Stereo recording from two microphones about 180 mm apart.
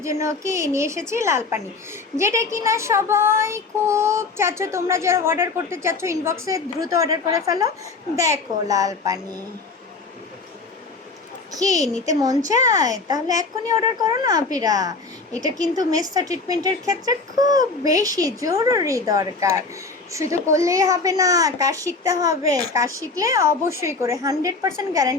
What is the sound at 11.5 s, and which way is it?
A woman's voice, 20° right (ahead or behind).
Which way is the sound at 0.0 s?
15° right (ahead or behind).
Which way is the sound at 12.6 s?
20° right (ahead or behind).